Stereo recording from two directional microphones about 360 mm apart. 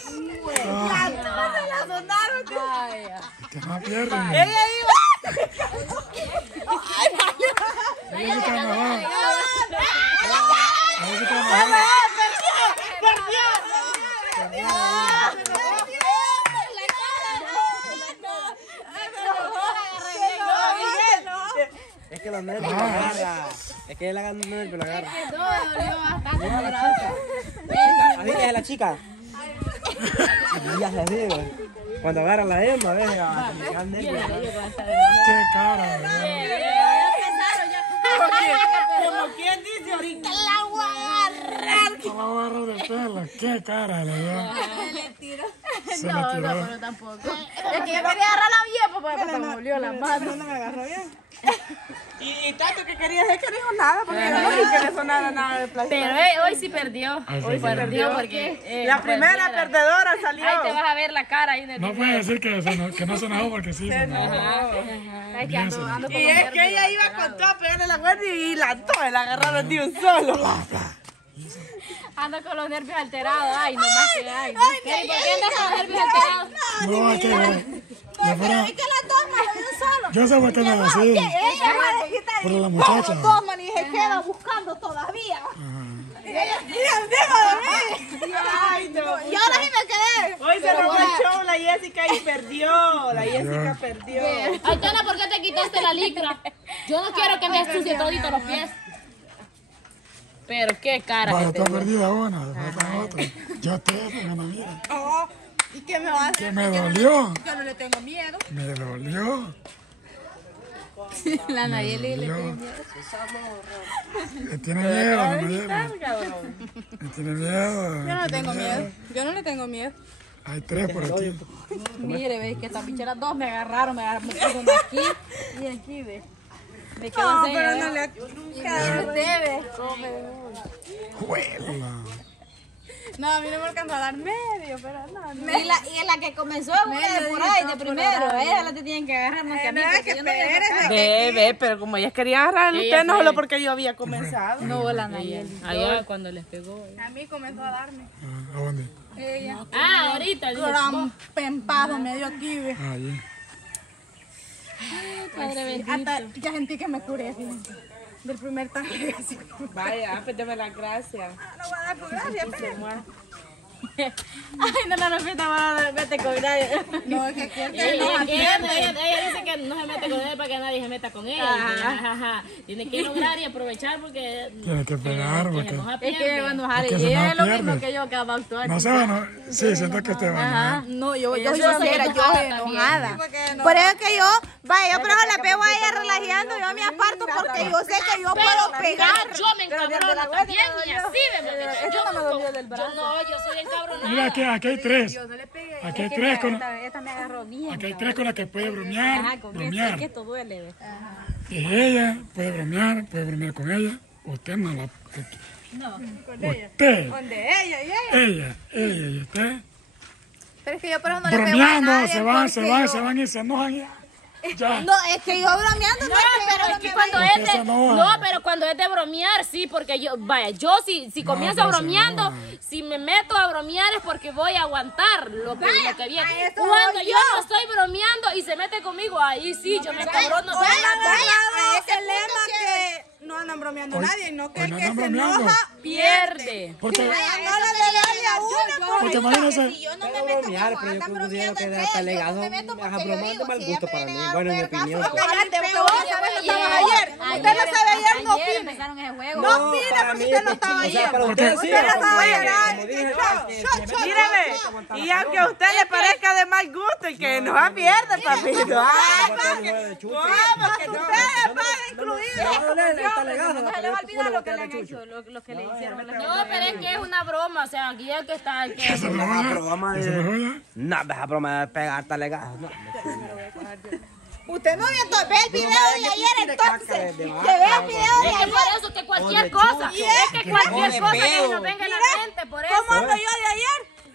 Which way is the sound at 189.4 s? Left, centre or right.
Left.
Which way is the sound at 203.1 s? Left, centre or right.
Left.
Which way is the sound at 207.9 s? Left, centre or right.
Centre.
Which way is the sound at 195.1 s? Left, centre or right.
Left.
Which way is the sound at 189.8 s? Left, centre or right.
Left.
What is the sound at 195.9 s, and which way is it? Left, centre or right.
Speech, centre.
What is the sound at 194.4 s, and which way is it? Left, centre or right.
Speech, centre.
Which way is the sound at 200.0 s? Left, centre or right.
Centre.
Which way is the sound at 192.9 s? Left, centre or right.
Left.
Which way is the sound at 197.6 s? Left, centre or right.
Centre.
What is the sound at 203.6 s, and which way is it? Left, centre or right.
Speech, centre.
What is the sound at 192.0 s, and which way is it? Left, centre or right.
Speech, centre.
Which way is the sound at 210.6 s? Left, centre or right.
Centre.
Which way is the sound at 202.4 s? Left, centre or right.
Centre.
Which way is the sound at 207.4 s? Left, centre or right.
Right.